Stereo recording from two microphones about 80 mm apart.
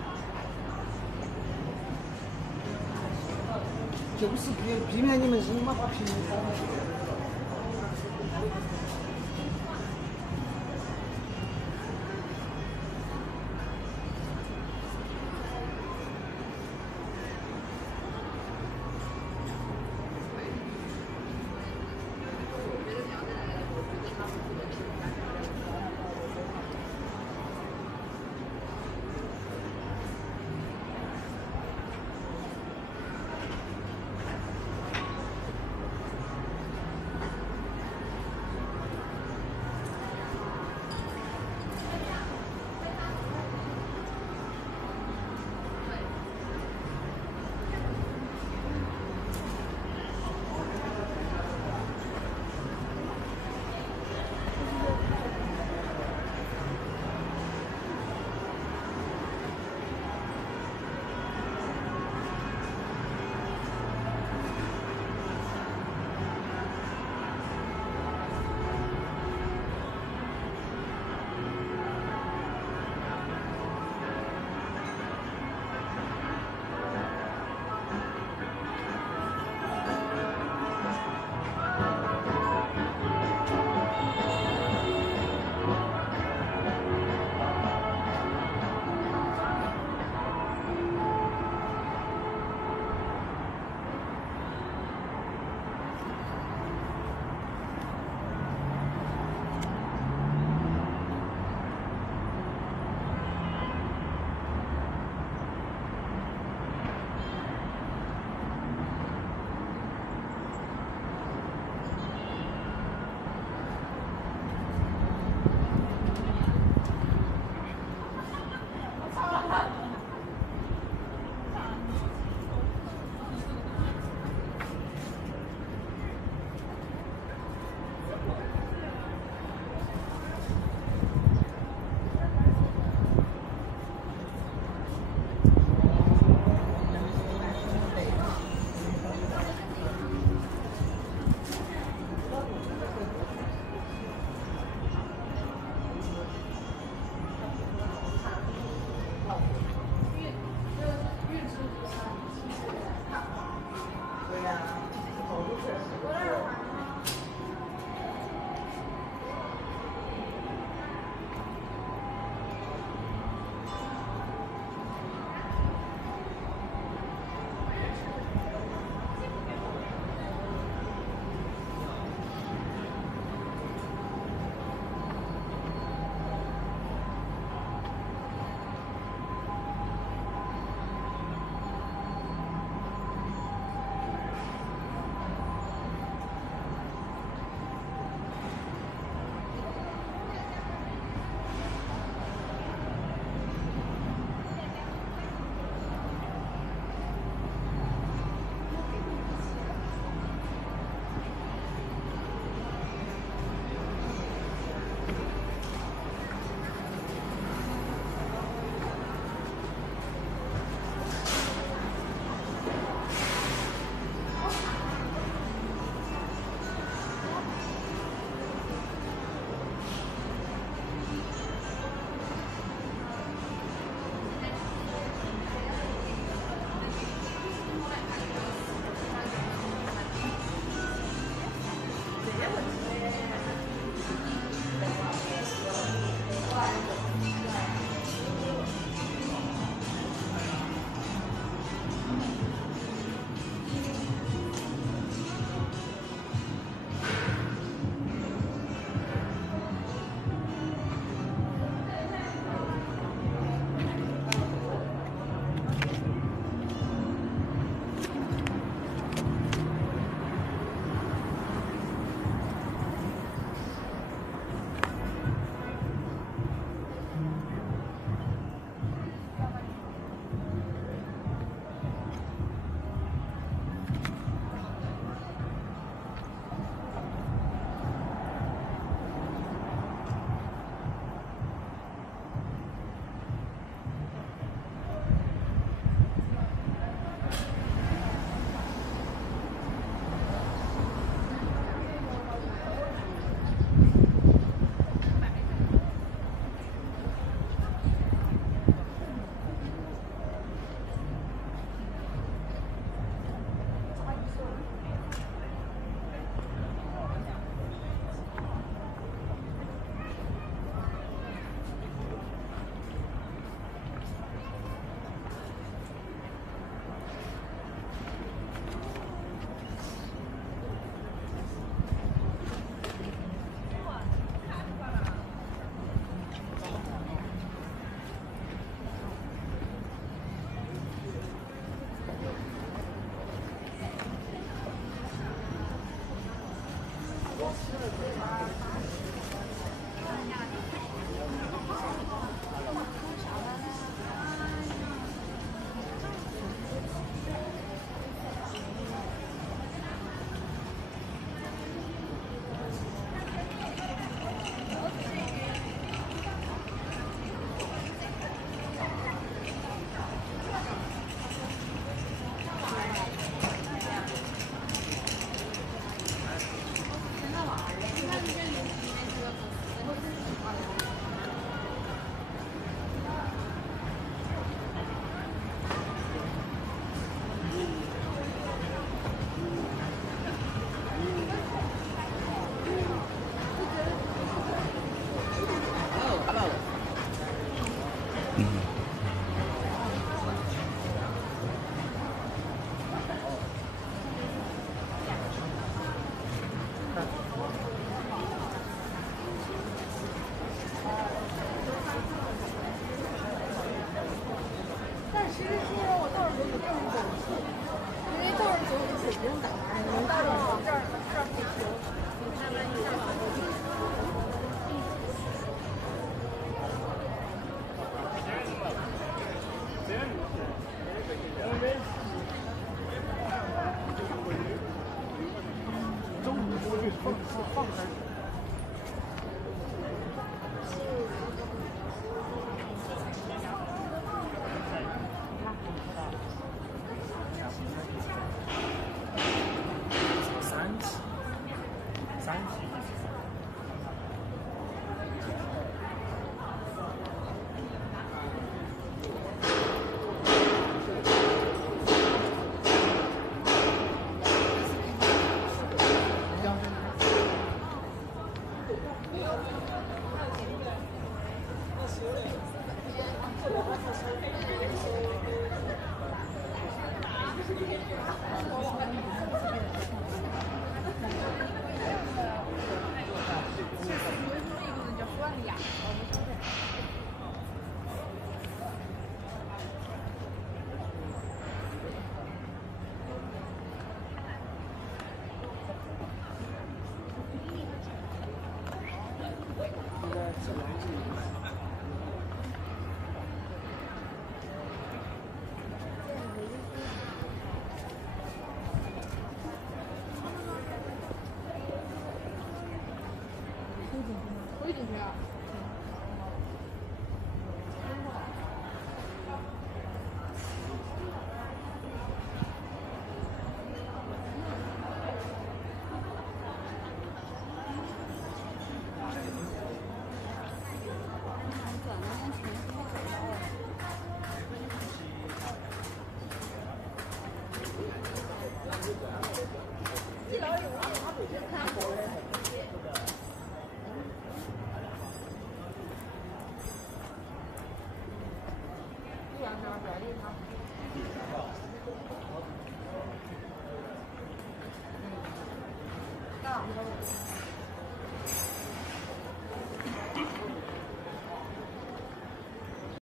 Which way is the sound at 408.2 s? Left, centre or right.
Left.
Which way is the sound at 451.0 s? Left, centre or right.
Left.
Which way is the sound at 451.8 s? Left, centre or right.
Left.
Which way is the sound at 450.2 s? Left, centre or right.
Left.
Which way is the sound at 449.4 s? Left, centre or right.
Left.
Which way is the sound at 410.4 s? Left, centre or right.
Left.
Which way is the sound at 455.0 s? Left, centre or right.
Left.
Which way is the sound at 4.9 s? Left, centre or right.
Left.